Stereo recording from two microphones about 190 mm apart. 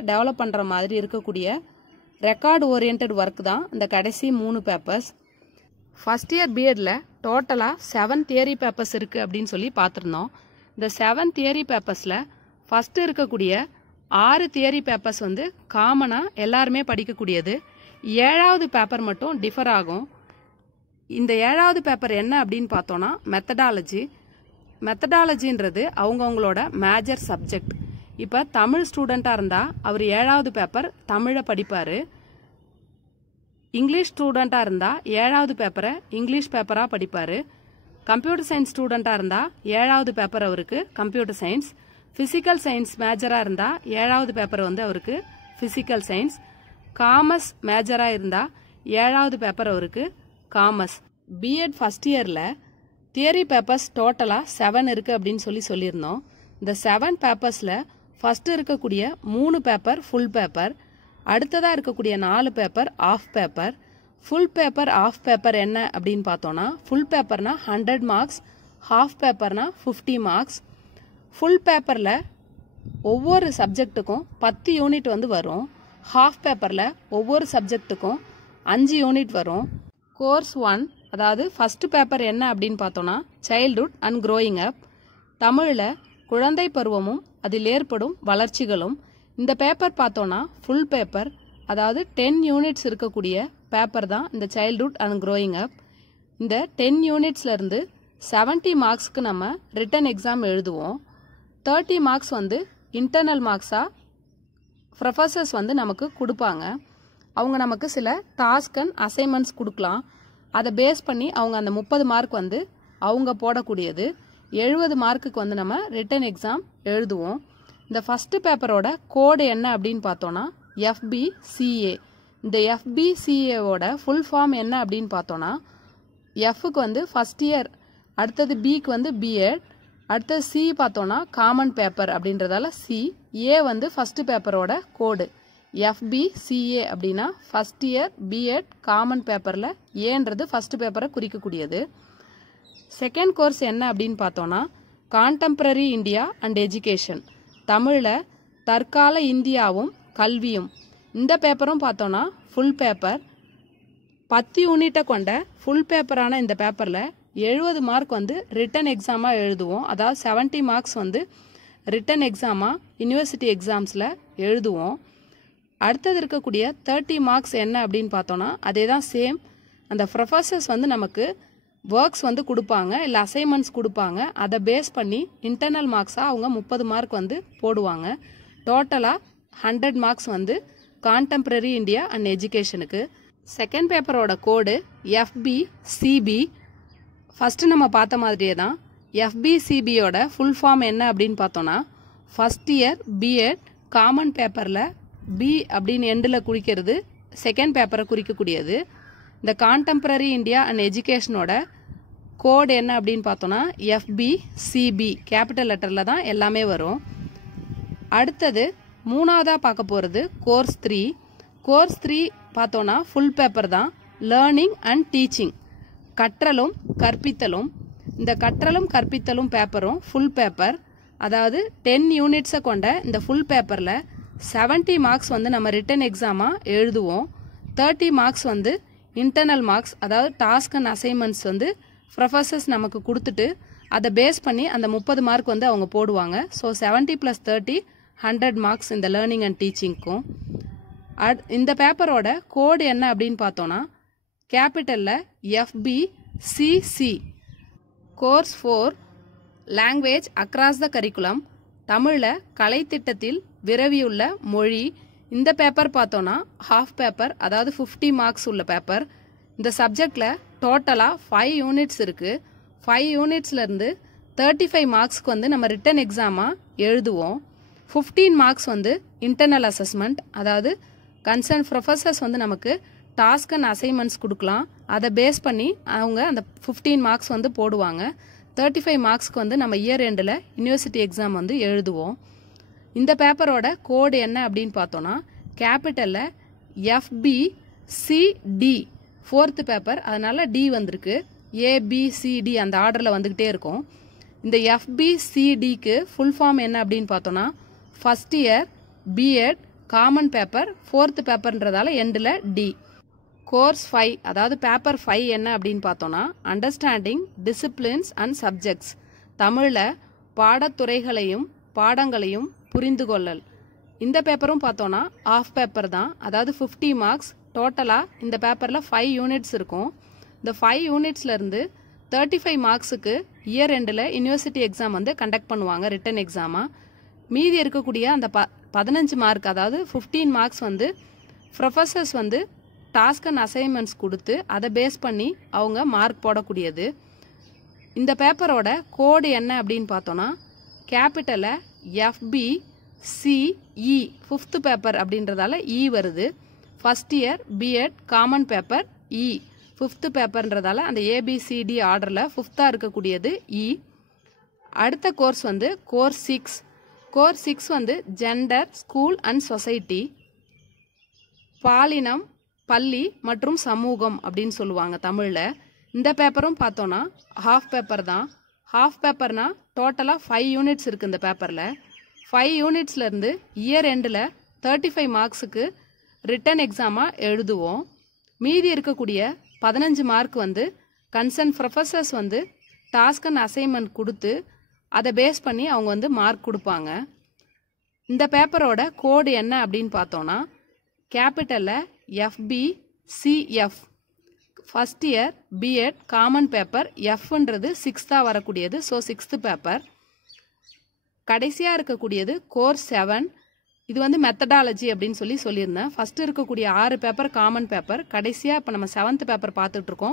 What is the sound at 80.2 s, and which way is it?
A woman's voice, 25° left (ahead or behind).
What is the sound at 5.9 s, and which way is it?
A woman's voice, 15° left (ahead or behind).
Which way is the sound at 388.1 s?
45° left (ahead or behind).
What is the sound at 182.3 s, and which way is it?
A woman's voice, 40° left (ahead or behind).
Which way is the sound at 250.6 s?
50° left (ahead or behind).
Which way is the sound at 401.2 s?
45° left (ahead or behind).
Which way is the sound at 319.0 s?
45° left (ahead or behind).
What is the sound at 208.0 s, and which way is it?
A woman's voice, 40° left (ahead or behind).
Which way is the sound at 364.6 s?
45° left (ahead or behind).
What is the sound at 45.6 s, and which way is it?
A woman's voice, 35° left (ahead or behind).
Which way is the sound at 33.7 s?
35° left (ahead or behind).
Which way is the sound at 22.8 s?
45° left (ahead or behind).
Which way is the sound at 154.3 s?
30° left (ahead or behind).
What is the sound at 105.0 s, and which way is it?
Speech, 25° left (ahead or behind).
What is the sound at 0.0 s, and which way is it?
A woman's voice, 30° left (ahead or behind).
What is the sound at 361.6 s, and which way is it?
A woman's voice, 45° left (ahead or behind).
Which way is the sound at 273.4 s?
50° left (ahead or behind).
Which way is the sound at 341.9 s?
45° left (ahead or behind).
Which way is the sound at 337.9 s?
45° left (ahead or behind).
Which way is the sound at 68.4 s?
40° left (ahead or behind).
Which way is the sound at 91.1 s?
30° left (ahead or behind).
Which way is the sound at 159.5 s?
35° left (ahead or behind).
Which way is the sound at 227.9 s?
45° left (ahead or behind).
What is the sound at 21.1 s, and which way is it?
Speech, 40° left (ahead or behind).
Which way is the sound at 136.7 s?
25° left (ahead or behind).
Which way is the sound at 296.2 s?
45° left (ahead or behind).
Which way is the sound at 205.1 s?
45° left (ahead or behind).